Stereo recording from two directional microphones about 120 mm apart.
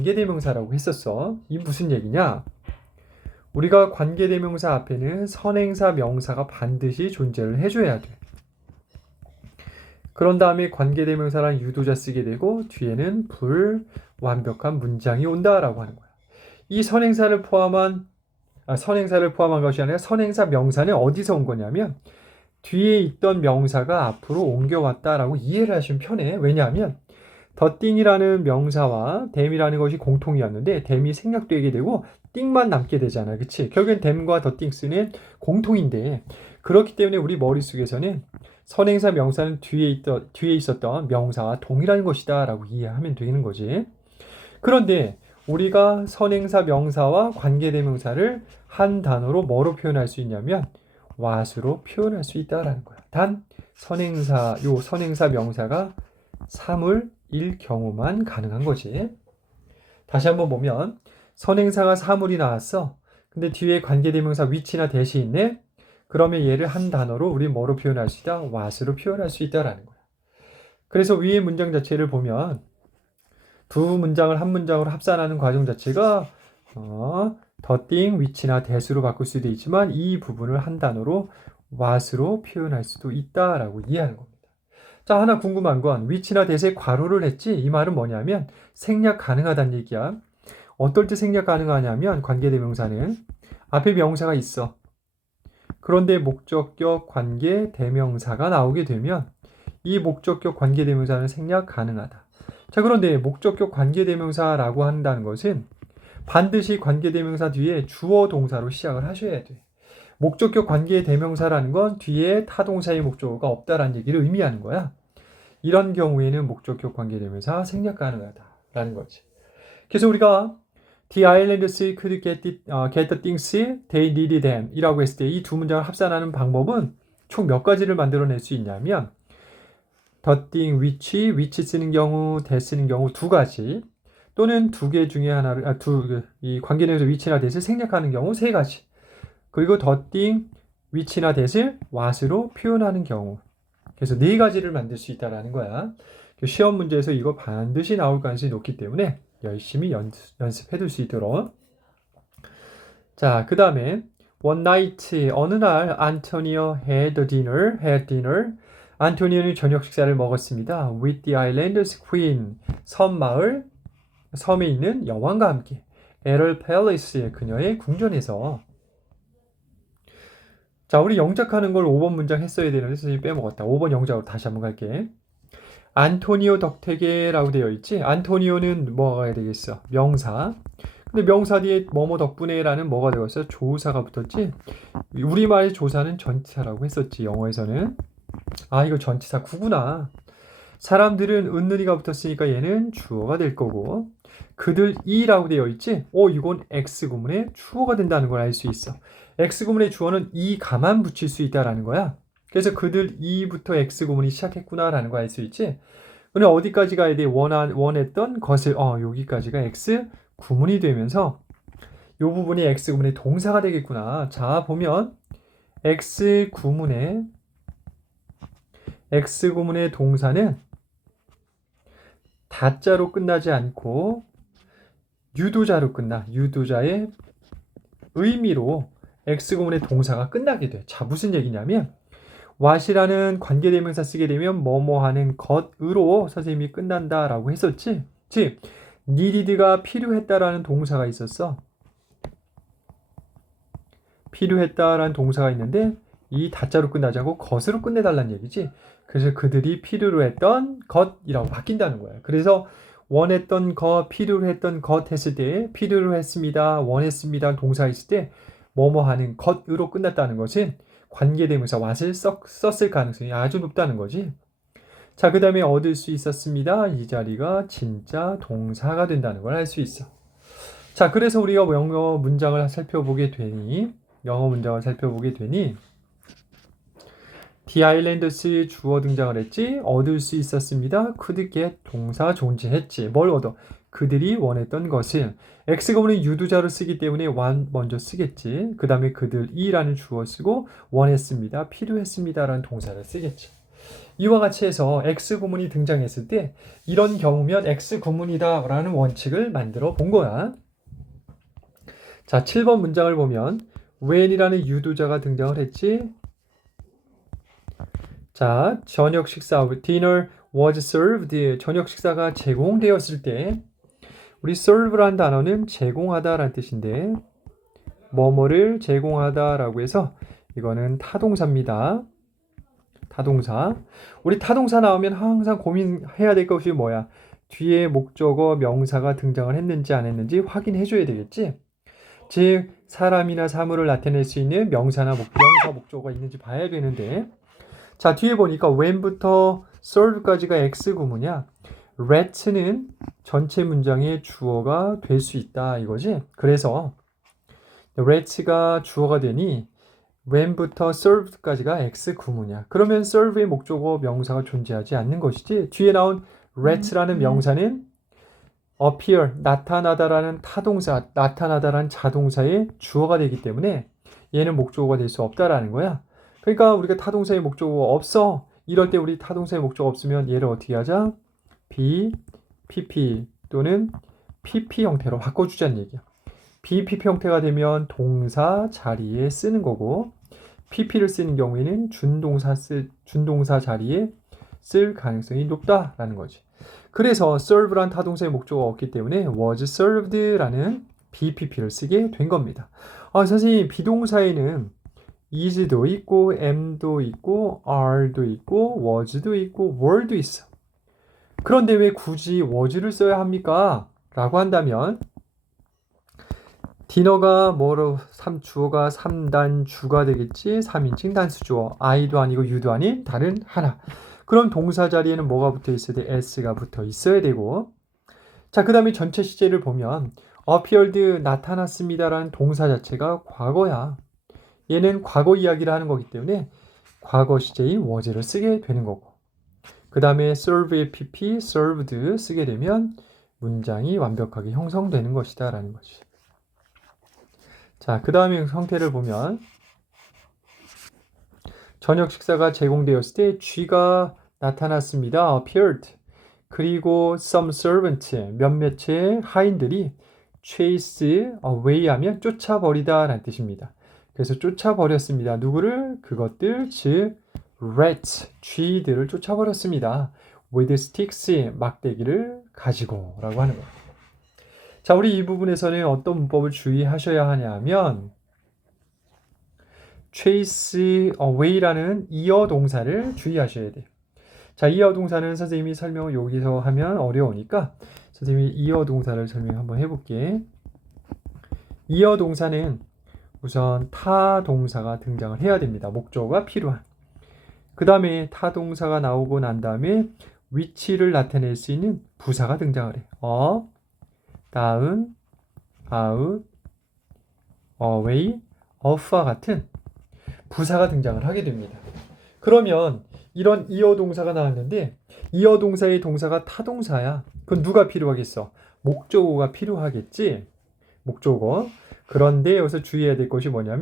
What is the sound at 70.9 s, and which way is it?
Speech, 25° right (ahead or behind).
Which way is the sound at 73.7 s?
25° right (ahead or behind).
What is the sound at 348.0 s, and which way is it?
Speech, 25° right (ahead or behind).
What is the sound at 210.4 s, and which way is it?
Speech, 20° right (ahead or behind).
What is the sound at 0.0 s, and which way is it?
Speech, 20° right (ahead or behind).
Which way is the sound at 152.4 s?
30° right (ahead or behind).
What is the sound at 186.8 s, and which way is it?
Speech, 35° right (ahead or behind).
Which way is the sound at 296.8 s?
35° right (ahead or behind).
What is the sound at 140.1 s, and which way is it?
Speech, 20° right (ahead or behind).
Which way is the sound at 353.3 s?
20° right (ahead or behind).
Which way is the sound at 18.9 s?
15° right (ahead or behind).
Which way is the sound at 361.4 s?
25° right (ahead or behind).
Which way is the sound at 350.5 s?
25° right (ahead or behind).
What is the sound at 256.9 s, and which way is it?
Speech, 25° right (ahead or behind).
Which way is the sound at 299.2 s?
20° right (ahead or behind).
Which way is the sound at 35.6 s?
40° right (ahead or behind).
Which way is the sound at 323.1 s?
20° right (ahead or behind).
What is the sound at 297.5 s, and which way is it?
Speech, 15° right (ahead or behind).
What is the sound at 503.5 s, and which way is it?
A man's voice, 10° right (ahead or behind).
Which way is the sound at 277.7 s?
30° right (ahead or behind).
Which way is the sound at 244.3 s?
15° right (ahead or behind).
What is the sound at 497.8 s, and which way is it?
A man's voice, 15° right (ahead or behind).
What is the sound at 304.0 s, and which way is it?
Speech, 25° right (ahead or behind).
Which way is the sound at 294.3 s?
20° right (ahead or behind).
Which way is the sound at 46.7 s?
20° right (ahead or behind).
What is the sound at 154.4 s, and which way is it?
Speech, 30° right (ahead or behind).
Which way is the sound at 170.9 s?
30° right (ahead or behind).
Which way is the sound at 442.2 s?
25° right (ahead or behind).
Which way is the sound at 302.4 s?
25° right (ahead or behind).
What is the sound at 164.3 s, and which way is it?
Speech, 20° right (ahead or behind).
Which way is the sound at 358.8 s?
20° right (ahead or behind).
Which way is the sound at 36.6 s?
15° right (ahead or behind).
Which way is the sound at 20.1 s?
20° right (ahead or behind).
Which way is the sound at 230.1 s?
25° right (ahead or behind).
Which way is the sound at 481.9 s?
20° right (ahead or behind).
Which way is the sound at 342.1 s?
20° right (ahead or behind).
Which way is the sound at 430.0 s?
30° right (ahead or behind).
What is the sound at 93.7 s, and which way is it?
Speech, 25° right (ahead or behind).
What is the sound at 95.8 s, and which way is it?
Speech, 20° right (ahead or behind).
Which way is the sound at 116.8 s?
25° right (ahead or behind).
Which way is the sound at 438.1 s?
25° right (ahead or behind).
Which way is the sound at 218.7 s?
20° right (ahead or behind).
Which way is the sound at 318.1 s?
15° right (ahead or behind).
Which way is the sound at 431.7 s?
20° left (ahead or behind).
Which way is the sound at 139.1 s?
15° right (ahead or behind).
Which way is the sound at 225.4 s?
10° right (ahead or behind).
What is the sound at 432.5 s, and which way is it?
Speech, 25° right (ahead or behind).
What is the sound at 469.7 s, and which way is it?
Speech, 15° right (ahead or behind).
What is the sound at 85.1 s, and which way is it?
Speech, 20° right (ahead or behind).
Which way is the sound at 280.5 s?
25° right (ahead or behind).